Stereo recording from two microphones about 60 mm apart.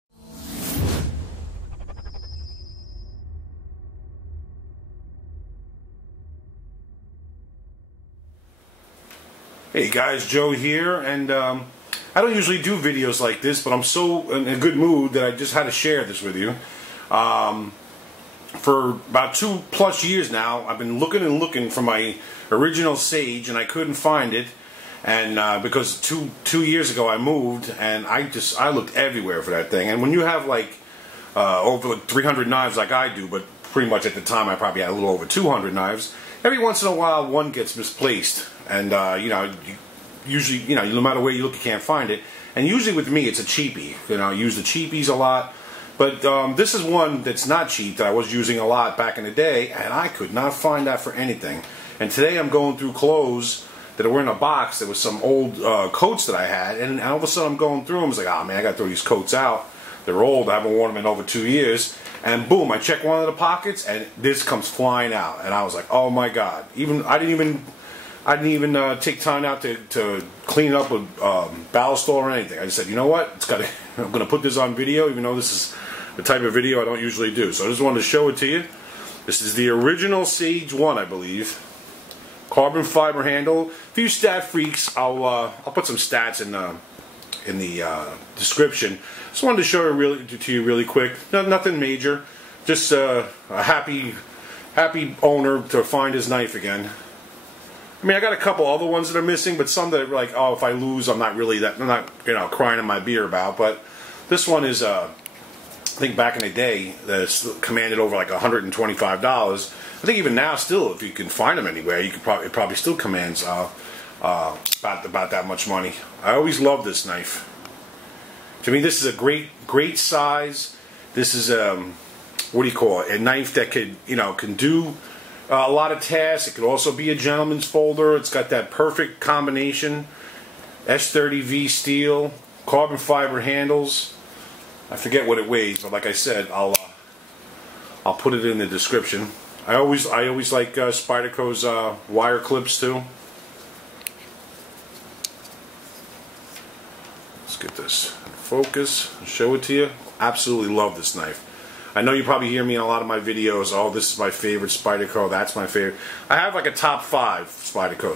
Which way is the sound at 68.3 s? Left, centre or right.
Left.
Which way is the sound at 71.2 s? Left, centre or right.
Left.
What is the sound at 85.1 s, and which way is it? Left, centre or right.
Speech, left.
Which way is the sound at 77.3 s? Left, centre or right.
Left.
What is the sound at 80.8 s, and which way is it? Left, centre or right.
Speech, left.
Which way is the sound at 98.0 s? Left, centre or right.
Left.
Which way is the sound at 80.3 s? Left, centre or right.
Left.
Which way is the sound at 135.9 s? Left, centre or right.
Left.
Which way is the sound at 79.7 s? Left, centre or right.
Left.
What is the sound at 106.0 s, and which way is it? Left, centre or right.
Speech, left.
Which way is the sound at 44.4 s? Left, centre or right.
Left.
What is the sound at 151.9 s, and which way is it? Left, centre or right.
Speech, left.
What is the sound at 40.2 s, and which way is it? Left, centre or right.
Speech, left.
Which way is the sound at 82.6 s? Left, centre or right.
Left.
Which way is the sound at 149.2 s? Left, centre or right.
Centre.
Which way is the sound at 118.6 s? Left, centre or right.
Left.